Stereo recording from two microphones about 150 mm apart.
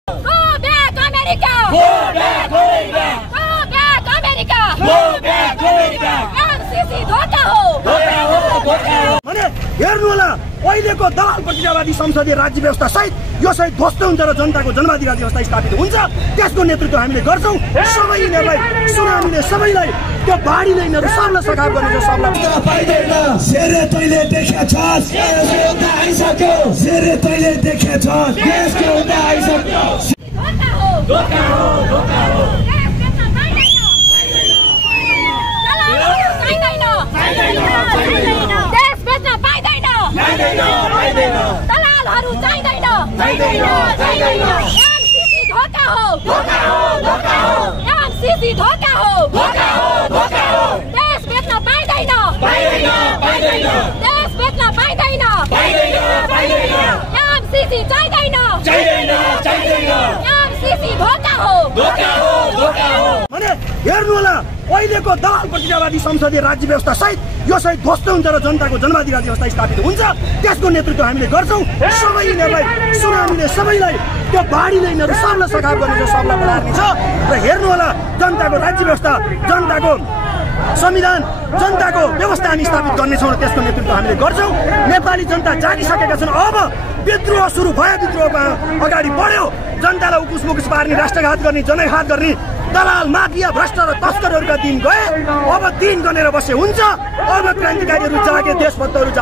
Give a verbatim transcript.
Go back, America! Go back, America! Go back, America! Go back, America! M C C धोखा हो! धोखा हो, धोखा हो! मने हेर्नु होला अहिलेको दलाल प्रतिनिधिवादी संसदीय राज्य व्यवस्था सहित यो सहित ध्वस्त हुन्छ र जनताको जन्माधिकार व्यवस्था स्थापित हुन्छ। त्यसको नेतृत्व हामीले गर्छौं। सबै यिनीहरूलाई सुनामीले सबैलाई त्यो बाढीले यिनीहरू सबलाई सघाव गर्ने सबलाई पाइदैन। शेरे तैले देख्या छस् यसको उता आइसक्यो। शेरे तैले देख्या छस् यसको उता आइसक्यो। धोखा हो, धोखा हो, धोखा हो। देश बेच्न पाइदैन, पाइदैन, पाइदैन। दलालहरू चाहिँदैन, चाहिँदैन, चाहिँदैन। एमसीसी धोखा हो, धोखा हो, धोखा हो। एमसीसी धोखा हो, धोखा हो, धोखा हो। देश बेच्न पाइदैन, पाइदैन, पाइदैन। देश बेच्न पाइदैन, पाइदैन, पाइदैन। एमसीसी चाहिँदैन, चाहिँदैन, चाहिँदैन। एमसीसी धोखा हो, धोखा हो, धोखा हो। मने हेर्नु होला अहिलेको दलाल प्रतिनिधिवादी संसदीय राज्य व्यवस्था सहित यो सहित ध्वस्त हुन्छ र जनताको जन्माधिकार व्यवस्था स्थापित हुन्छ। त्यसको नेतृत्व हामीले गर्छौं। सबै यिनीहरूलाई सुनामीले सबैलाई त्यो बाढीले यिनीहरू सबलाई सघाव गर्ने सबलाई बढार्ने छ र हेर्नु होला जनताको राज्य व्यवस्था, जनताको संविधान, जनताको व्यवस्था हामी स्थापित गर्नेछौँ र त्यसको नेतृत्व हामीले गर्छौँ। नेपाली जनता जागिसकेका छन्। अब विद्रोह सुरु भयो, विद्रोहमा अगाडि बढ्यो। जनतालाई उकुस मुकुस पार्ने, राष्ट्रघात गर्ने, जनघात गर्ने दलाल माफिया भ्रष्ट र तस्करहरूका दिन गए। अब दिन गनेर बसे हुन्छ। अब क्रान्तिकारीहरू जागे, देशभक्तहरू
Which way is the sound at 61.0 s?
35° left (ahead or behind).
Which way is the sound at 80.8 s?
5° left (ahead or behind).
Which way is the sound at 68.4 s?
20° left (ahead or behind).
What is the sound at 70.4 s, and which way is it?
A man's voice, 30° left (ahead or behind).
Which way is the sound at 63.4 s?
30° left (ahead or behind).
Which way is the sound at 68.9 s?
30° left (ahead or behind).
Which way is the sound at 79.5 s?
10° left (ahead or behind).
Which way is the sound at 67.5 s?
5° left (ahead or behind).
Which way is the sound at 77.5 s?
10° left (ahead or behind).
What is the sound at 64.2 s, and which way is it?
Speech, 30° left (ahead or behind).